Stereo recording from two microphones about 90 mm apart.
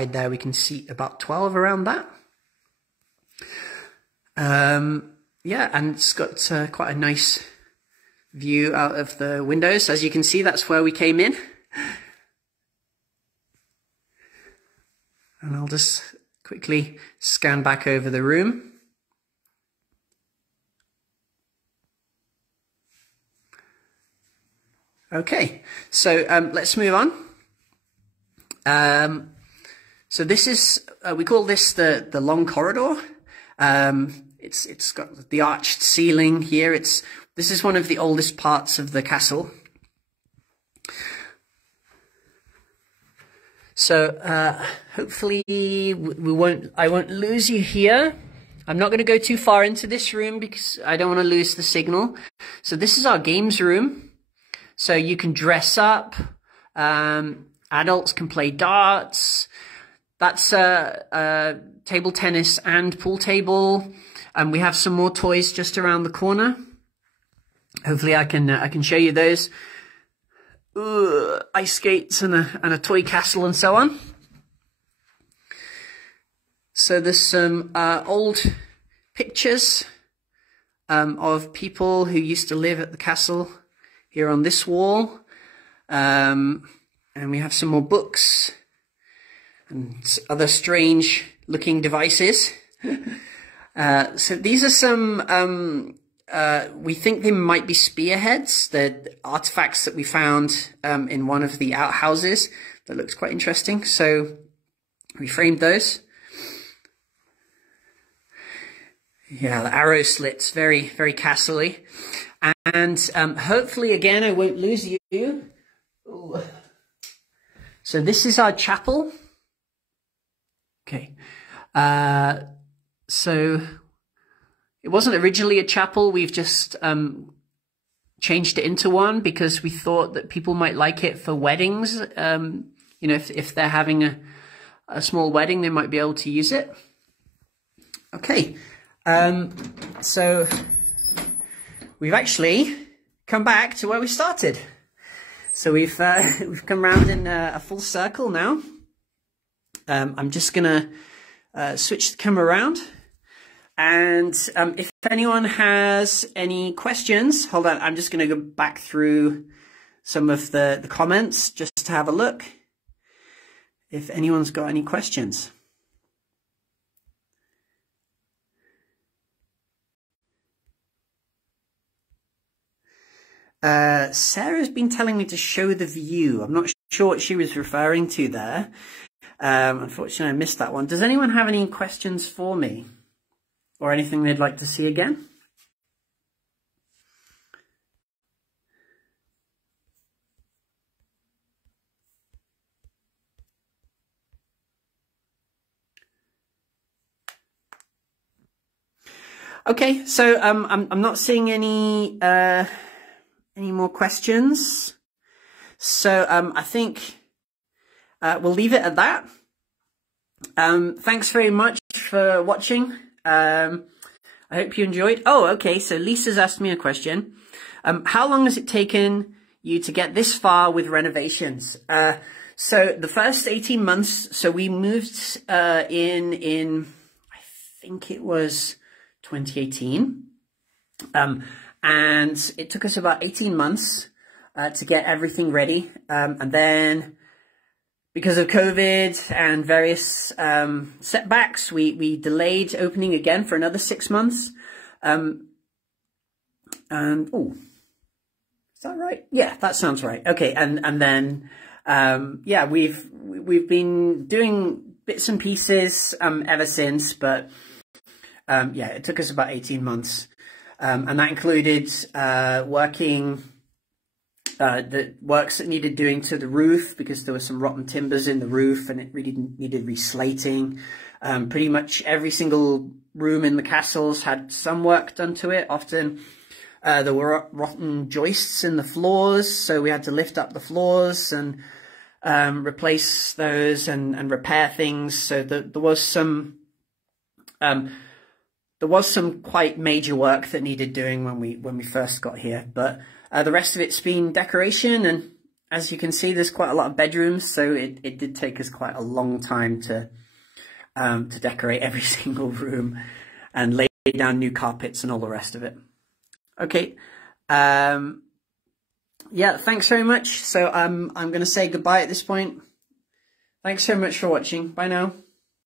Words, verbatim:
there we can seat about twelve around that. Um, yeah, and it's got uh, quite a nice view out of the windows. As you can see, that's where we came in. And I'll just quickly scan back over the room. Okay, so um, let's move on. Um, so this is, uh, we call this the, the long corridor. Um, it's, it's got the arched ceiling here. It's, this is one of the oldest parts of the castle. So, uh, hopefully we won't, I won't lose you here. I'm not going to go too far into this room because I don't want to lose the signal. So this is our games room. So you can dress up, um, adults can play darts. That's uh, uh, table tennis and pool table. And we have some more toys just around the corner. Hopefully I can, uh, I can show you those. Ugh, ice skates and a, and a toy castle and so on. So there's some uh, old pictures um, of people who used to live at the castle here on this wall. Um, and we have some more books and other strange looking devices. uh, so these are some, um, uh, we think they might be spearheads. They're artifacts that we found um, in one of the outhouses that looks quite interesting. So we framed those. Yeah, the arrow slits, very, very castle-y. And um, hopefully, again, I won't lose you. Ooh. So this is our chapel. Okay. Uh, so it wasn't originally a chapel. We've just um, changed it into one because we thought that people might like it for weddings. Um, you know, if, if they're having a, a small wedding, they might be able to use it. Okay. Um, so we've actually come back to where we started. So we've, uh, we've come round in a, a full circle now. Um, I'm just gonna, uh, switch the camera around. And, um, if anyone has any questions, hold on, I'm just gonna go back through some of the, the comments just to have a look. If anyone's got any questions. Uh, Sarah's been telling me to show the view. I'm not sure what she was referring to there. Um, unfortunately, I missed that one. Does anyone have any questions for me? Or anything they'd like to see again? Okay, so um, I'm, I'm not seeing any... Uh, Any more questions? So um, I think uh, we'll leave it at that. Um, thanks very much for watching. Um, I hope you enjoyed. Oh, okay. So Lisa's asked me a question. Um, how long has it taken you to get this far with renovations? Uh, so the first eighteen months. So we moved uh, in in I think it was twenty eighteen. Um, And it took us about eighteen months uh, to get everything ready. Um, and then because of COVID and various um, setbacks, we, we delayed opening again for another six months. Um, and, oh, is that right? Yeah, that sounds right. Okay. And, and then, um, yeah, we've, we've been doing bits and pieces um, ever since. But, um, yeah, it took us about eighteen months. Um, and that included uh, working uh, the works that needed doing to the roof, because there were some rotten timbers in the roof and it really needed reslating. Um, pretty much every single room in the castles had some work done to it. Often uh, there were rotten joists in the floors, so we had to lift up the floors and um, replace those and, and repair things. So the, there was some... Um, There was some quite major work that needed doing when we when we first got here, but uh, the rest of it's been decoration, and as you can see, there's quite a lot of bedrooms, so it, it did take us quite a long time to um, to decorate every single room and lay down new carpets and all the rest of it. Okay, um, yeah, thanks very much. So um, I'm going to say goodbye at this point. Thanks so much for watching. Bye now.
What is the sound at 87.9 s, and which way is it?
Speech, 15° left (ahead or behind).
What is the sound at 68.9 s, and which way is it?
Speech, centre (ahead or behind).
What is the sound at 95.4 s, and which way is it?
Speech, 35° left (ahead or behind).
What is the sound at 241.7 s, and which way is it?
Speech, 15° left (ahead or behind).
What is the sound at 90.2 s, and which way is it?
Speech, 15° left (ahead or behind).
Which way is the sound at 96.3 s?
Centre (ahead or behind).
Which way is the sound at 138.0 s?
25° left (ahead or behind).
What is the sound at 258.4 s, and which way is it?
Speech, 20° left (ahead or behind).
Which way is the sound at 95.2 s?
20° left (ahead or behind).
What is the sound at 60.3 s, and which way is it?
Speech, 15° left (ahead or behind).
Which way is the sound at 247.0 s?
25° left (ahead or behind).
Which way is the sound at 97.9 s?
5° left (ahead or behind).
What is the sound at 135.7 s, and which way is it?
Speech, centre (ahead or behind).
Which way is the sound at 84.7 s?
20° left (ahead or behind).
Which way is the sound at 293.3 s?
50° left (ahead or behind).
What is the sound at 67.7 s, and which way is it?
Speech, 35° right (ahead or behind).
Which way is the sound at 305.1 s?
20° left (ahead or behind).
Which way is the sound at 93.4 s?
20° left (ahead or behind).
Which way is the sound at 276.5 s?
50° left (ahead or behind).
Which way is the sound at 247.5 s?
40° left (ahead or behind).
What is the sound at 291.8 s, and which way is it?
Speech, 50° left (ahead or behind).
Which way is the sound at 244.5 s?
25° left (ahead or behind).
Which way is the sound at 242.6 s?
15° left (ahead or behind).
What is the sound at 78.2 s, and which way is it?
Speech, 15° left (ahead or behind).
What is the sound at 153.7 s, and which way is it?
Speech, 35° left (ahead or behind).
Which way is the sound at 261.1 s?
25° left (ahead or behind).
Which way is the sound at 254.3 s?
20° left (ahead or behind).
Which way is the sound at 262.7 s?
40° left (ahead or behind).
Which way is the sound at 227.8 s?
5° left (ahead or behind).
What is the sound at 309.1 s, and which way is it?
Speech, 20° left (ahead or behind).